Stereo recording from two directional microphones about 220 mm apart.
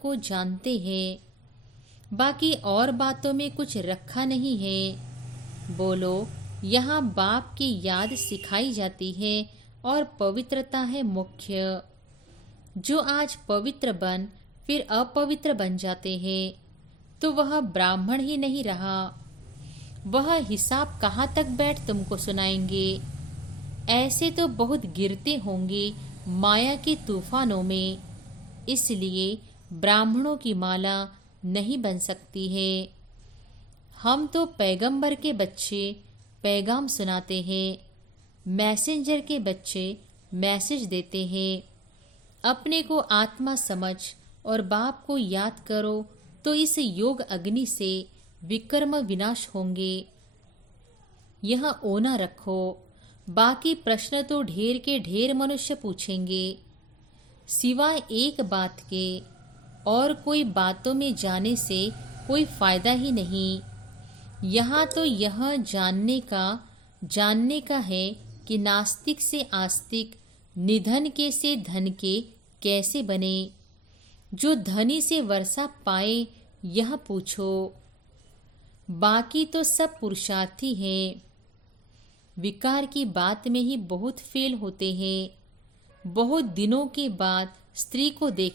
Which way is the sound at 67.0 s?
20° right (ahead or behind).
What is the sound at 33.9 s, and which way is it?
A woman's voice, 20° right (ahead or behind).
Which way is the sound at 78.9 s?
20° right (ahead or behind).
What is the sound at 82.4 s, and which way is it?
A woman's voice, 25° right (ahead or behind).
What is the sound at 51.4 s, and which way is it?
A woman's voice, 20° right (ahead or behind).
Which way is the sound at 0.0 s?
25° right (ahead or behind).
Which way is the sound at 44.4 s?
20° right (ahead or behind).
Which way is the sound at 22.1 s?
25° right (ahead or behind).